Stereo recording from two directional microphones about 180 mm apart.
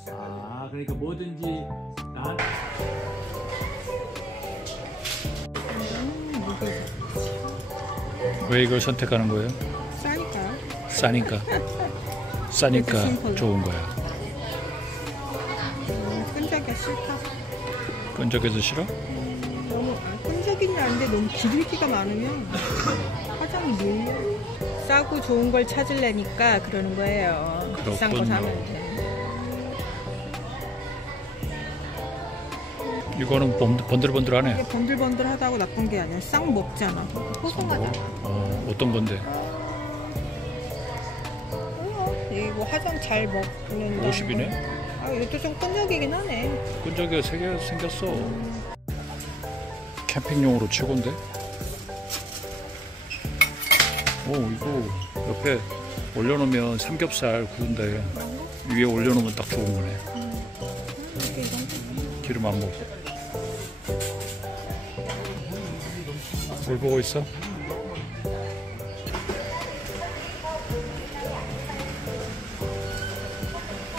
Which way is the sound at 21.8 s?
55° left (ahead or behind).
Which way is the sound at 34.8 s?
55° left (ahead or behind).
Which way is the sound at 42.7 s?
50° left (ahead or behind).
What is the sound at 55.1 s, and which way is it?
Speech, centre (ahead or behind).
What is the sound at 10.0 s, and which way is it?
Music, 55° left (ahead or behind).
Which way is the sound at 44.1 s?
5° right (ahead or behind).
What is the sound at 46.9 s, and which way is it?
Speech, 5° left (ahead or behind).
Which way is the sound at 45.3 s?
60° left (ahead or behind).